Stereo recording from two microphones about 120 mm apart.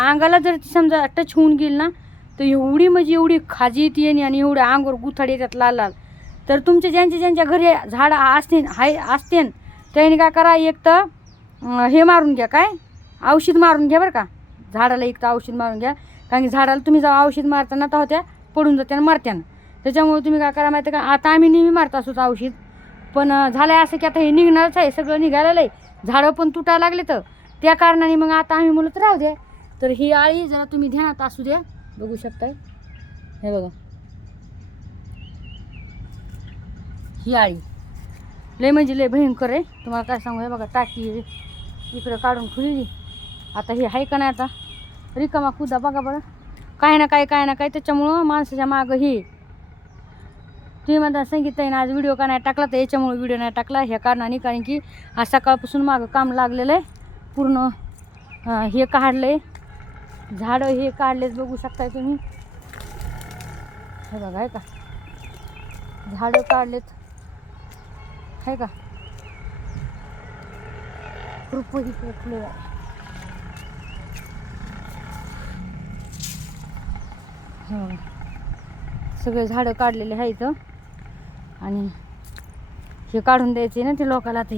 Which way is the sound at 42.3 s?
30° right (ahead or behind).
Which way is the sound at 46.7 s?
Centre (ahead or behind).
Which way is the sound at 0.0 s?
10° right (ahead or behind).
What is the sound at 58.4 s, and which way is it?
Speech, 20° right (ahead or behind).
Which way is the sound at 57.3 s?
25° right (ahead or behind).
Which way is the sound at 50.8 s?
15° right (ahead or behind).